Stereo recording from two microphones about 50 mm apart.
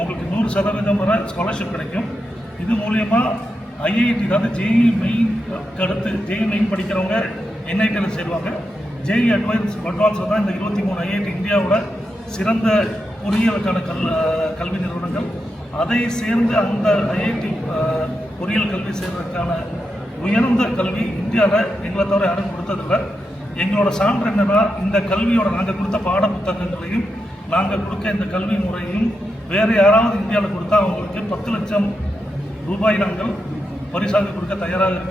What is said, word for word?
உங்களுக்கு நூறு சதவீதம் வரை ஸ்காலர்ஷிப் கிடைக்கும். இது மூலயமா ஐஐடி அதாவது ஜேஇ மெயின் அடுத்து ஜேஇ மெயின் படிக்கிறவங்க என்ஐடியில் சேருவாங்க. ஜேஇ அட்வான்ஸ் அட்வான்ஸில் தான் இந்த இருபத்தி மூணு ஐஐடி இந்தியாவோட சிறந்த பொறியியலுக்கான கல் கல்வி நிறுவனங்கள். அதை சேர்ந்து அந்த ஐஐடி பொறியியல் கல்வி சேர்வதற்கான உயர்ந்த கல்வி இந்தியாவில் எங்களை தவிர யாரும் கொடுத்ததில்லை. எங்களோட சான்று என்னன்னா, இந்த கல்வியோட நாங்கள் கொடுத்த பாட புத்தகங்களையும் நாங்கள் கொடுக்க இந்த கல்வி முறையும் வேறு யாராவது இந்தியாவில் கொடுத்தா அவங்களுக்கு பத்து லட்சம் ரூபாய் நாங்கள் பரிசாக கொடுக்க தயாராக இருக்கோம்.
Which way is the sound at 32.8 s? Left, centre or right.
Left.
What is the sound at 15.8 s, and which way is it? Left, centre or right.
A man's voice, centre.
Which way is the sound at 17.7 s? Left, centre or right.
Centre.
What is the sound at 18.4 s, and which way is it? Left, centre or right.
A man's voice, centre.